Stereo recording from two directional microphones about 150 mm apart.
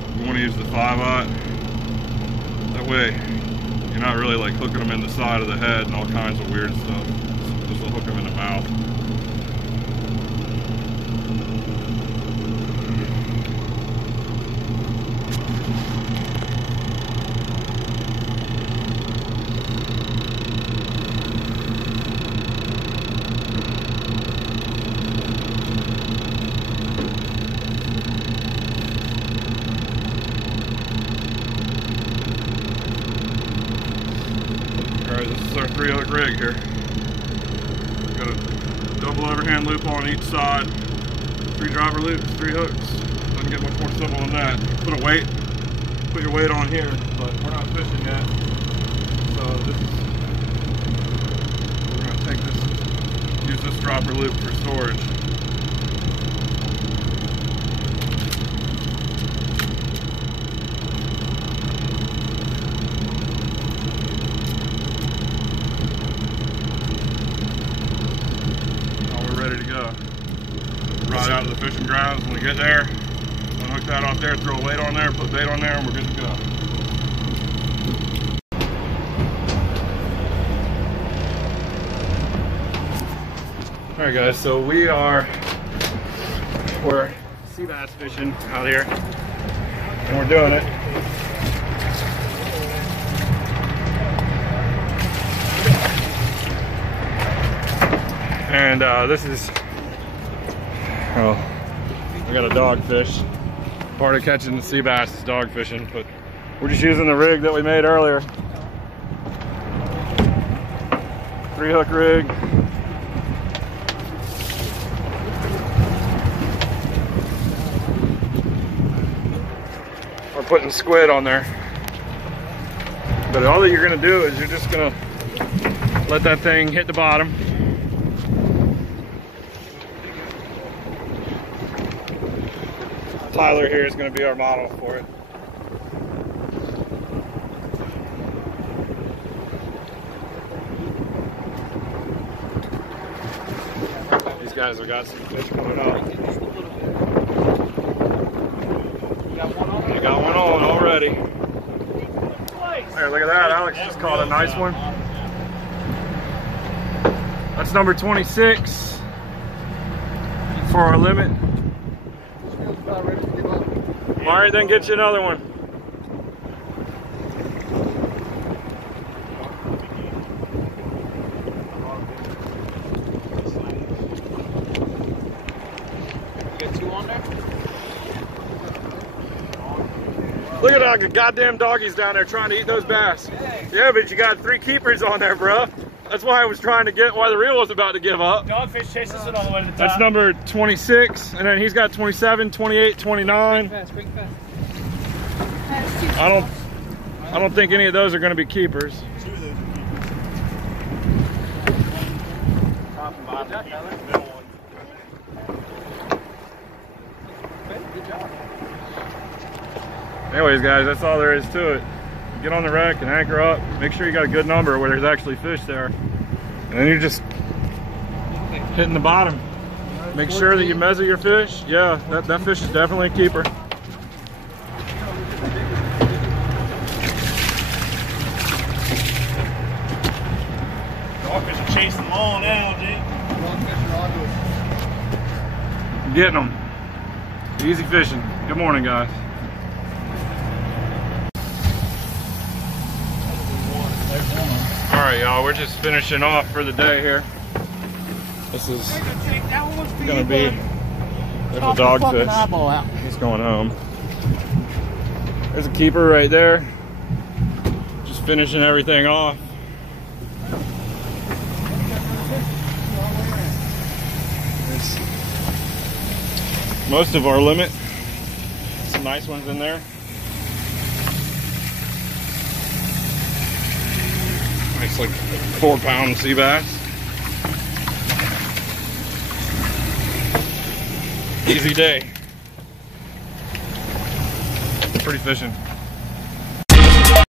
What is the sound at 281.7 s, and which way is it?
Speech, 5° right (ahead or behind).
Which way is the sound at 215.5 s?
10° right (ahead or behind).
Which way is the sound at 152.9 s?
20° right (ahead or behind).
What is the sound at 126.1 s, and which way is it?
Speech, 25° right (ahead or behind).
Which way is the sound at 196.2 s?
40° right (ahead or behind).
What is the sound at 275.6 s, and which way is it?
Speech, centre (ahead or behind).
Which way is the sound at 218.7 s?
40° right (ahead or behind).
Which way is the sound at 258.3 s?
40° left (ahead or behind).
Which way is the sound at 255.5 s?
20° left (ahead or behind).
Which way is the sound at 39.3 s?
5° left (ahead or behind).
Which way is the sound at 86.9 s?
10° right (ahead or behind).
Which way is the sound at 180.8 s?
40° right (ahead or behind).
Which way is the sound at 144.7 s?
50° right (ahead or behind).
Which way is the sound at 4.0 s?
Centre (ahead or behind).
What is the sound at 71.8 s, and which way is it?
Speech, centre (ahead or behind).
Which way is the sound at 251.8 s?
20° left (ahead or behind).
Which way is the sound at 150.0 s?
50° right (ahead or behind).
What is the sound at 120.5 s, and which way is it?
Speech, 5° right (ahead or behind).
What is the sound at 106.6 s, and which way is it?
Speech, 15° left (ahead or behind).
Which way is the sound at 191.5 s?
30° right (ahead or behind).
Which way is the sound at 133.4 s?
65° right (ahead or behind).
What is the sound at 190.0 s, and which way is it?
Speech, 50° right (ahead or behind).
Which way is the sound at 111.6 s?
10° left (ahead or behind).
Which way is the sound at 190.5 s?
30° right (ahead or behind).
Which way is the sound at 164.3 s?
40° right (ahead or behind).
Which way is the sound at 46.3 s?
20° right (ahead or behind).